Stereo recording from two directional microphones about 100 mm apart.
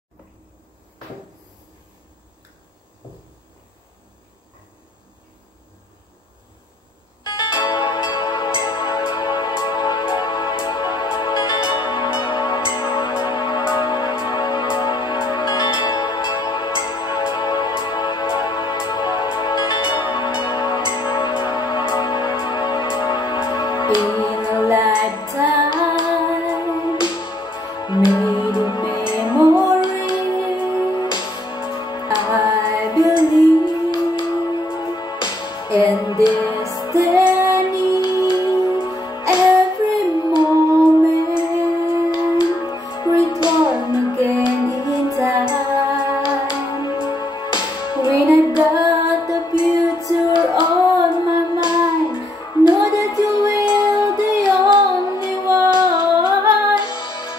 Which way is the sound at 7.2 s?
45° left (ahead or behind).